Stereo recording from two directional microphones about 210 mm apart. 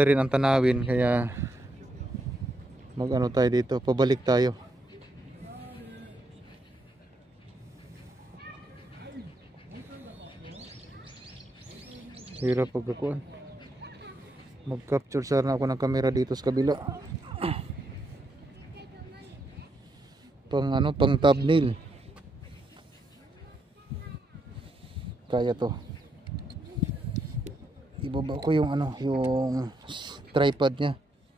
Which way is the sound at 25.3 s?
20° right (ahead or behind).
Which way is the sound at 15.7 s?
20° right (ahead or behind).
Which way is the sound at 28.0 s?
25° right (ahead or behind).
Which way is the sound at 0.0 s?
5° right (ahead or behind).